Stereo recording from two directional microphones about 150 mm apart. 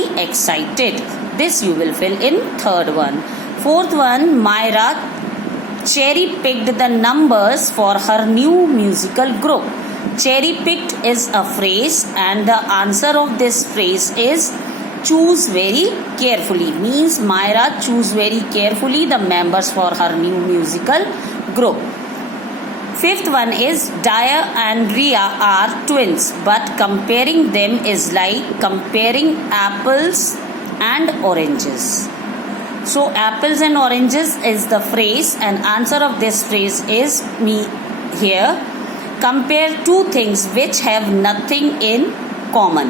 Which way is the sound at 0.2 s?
20° right (ahead or behind).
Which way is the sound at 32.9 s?
20° right (ahead or behind).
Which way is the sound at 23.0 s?
20° right (ahead or behind).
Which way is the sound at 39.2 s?
20° right (ahead or behind).